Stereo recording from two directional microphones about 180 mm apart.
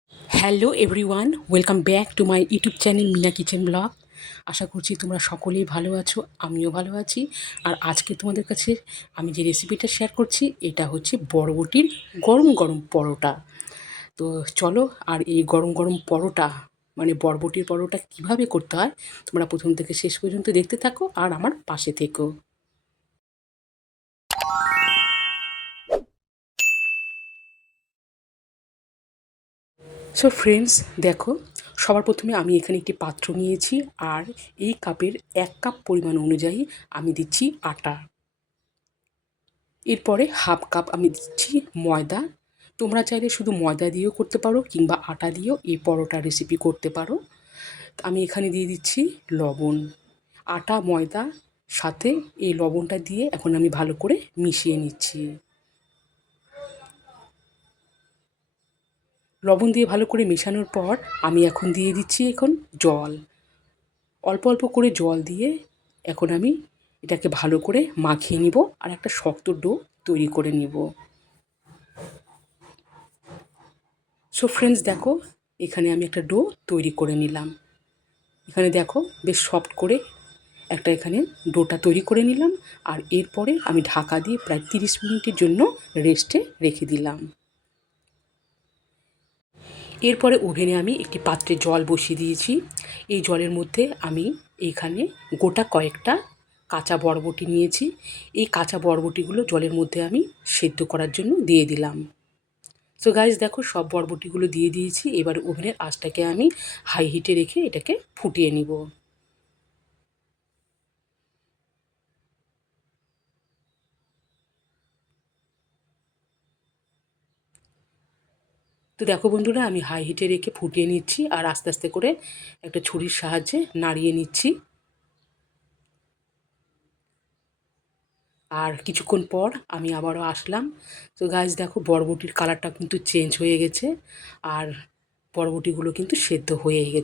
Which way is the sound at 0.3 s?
30° left (ahead or behind).